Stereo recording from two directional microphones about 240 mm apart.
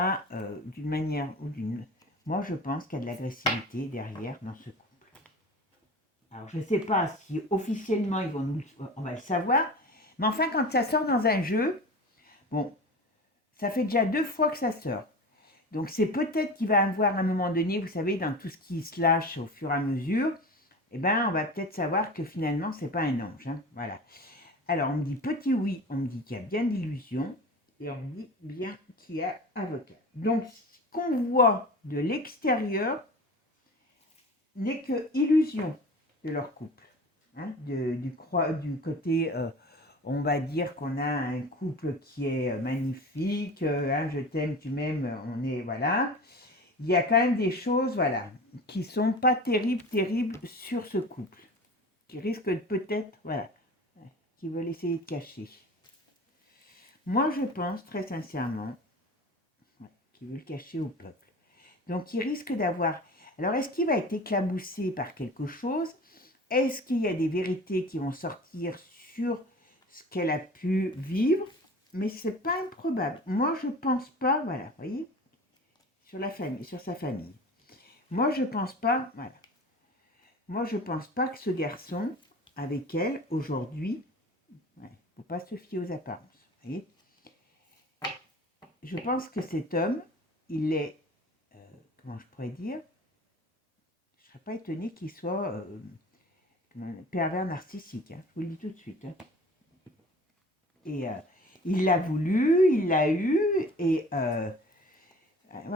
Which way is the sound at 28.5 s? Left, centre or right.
Left.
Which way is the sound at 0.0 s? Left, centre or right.
Left.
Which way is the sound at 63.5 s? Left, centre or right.
Left.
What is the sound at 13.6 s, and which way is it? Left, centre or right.
Speech, left.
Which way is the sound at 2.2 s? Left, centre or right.
Left.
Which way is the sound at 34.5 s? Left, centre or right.
Left.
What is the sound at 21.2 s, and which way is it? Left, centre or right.
Speech, left.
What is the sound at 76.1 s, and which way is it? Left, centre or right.
Speech, left.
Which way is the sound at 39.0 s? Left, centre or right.
Left.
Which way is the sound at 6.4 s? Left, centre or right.
Left.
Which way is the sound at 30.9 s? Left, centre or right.
Left.